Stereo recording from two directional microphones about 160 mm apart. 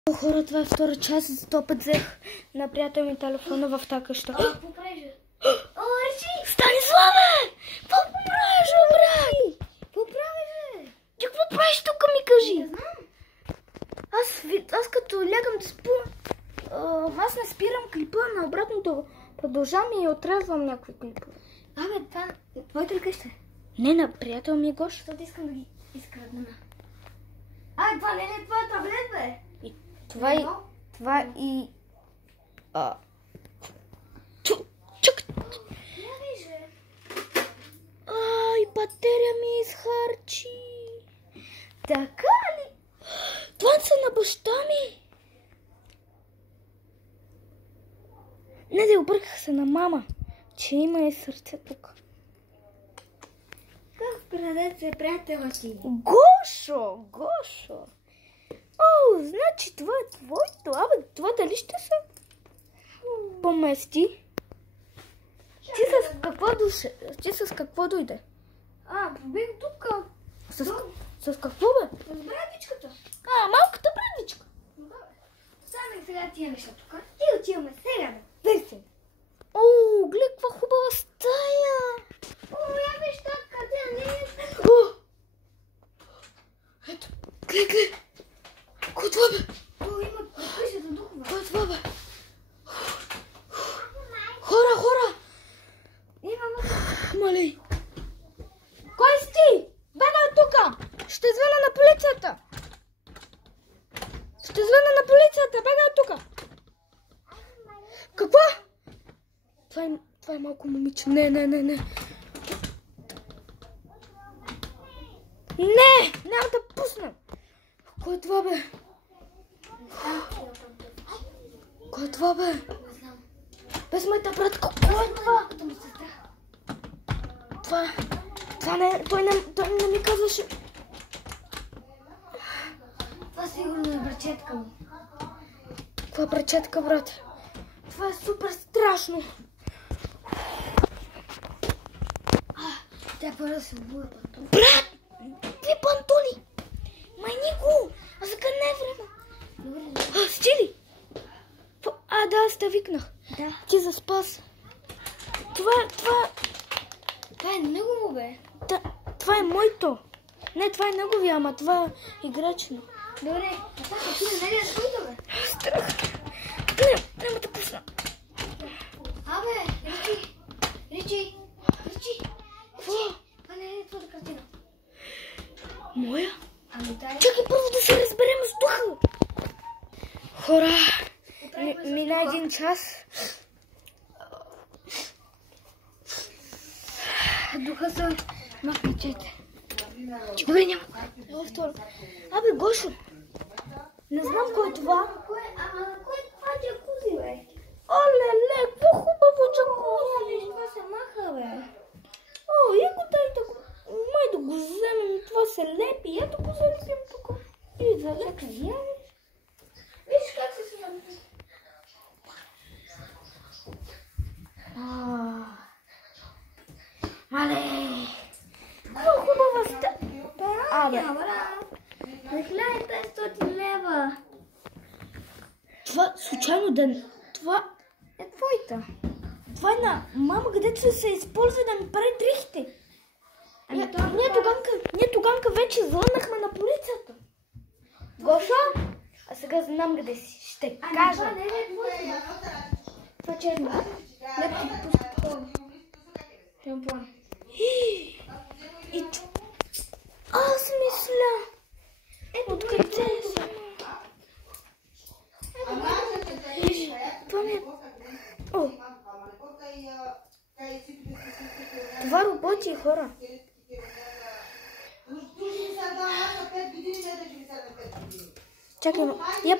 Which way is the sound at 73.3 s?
40° left (ahead or behind).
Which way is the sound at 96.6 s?
20° left (ahead or behind).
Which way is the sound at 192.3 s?
20° left (ahead or behind).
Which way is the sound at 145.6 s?
20° left (ahead or behind).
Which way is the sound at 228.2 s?
10° left (ahead or behind).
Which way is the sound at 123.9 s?
25° left (ahead or behind).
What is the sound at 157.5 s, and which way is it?
A woman's voice, 70° left (ahead or behind).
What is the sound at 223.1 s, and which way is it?
Hands, 40° left (ahead or behind).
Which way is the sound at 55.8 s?
20° right (ahead or behind).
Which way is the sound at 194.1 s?
20° right (ahead or behind).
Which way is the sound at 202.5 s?
45° right (ahead or behind).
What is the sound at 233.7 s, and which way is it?
A child's voice, 40° right (ahead or behind).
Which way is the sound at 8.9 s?
55° left (ahead or behind).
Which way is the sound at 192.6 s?
Centre (ahead or behind).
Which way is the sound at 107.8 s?
20° left (ahead or behind).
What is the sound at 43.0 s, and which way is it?
Speech, 30° right (ahead or behind).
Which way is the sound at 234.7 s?
60° right (ahead or behind).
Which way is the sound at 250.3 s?
20° left (ahead or behind).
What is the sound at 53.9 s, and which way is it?
Speech, 60° right (ahead or behind).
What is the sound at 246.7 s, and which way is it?
Speech, 55° right (ahead or behind).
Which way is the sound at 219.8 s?
15° left (ahead or behind).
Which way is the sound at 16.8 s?
15° right (ahead or behind).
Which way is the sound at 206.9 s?
25° right (ahead or behind).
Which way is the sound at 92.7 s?
30° left (ahead or behind).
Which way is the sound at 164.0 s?
30° left (ahead or behind).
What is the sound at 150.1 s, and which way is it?
A child's voice, 15° left (ahead or behind).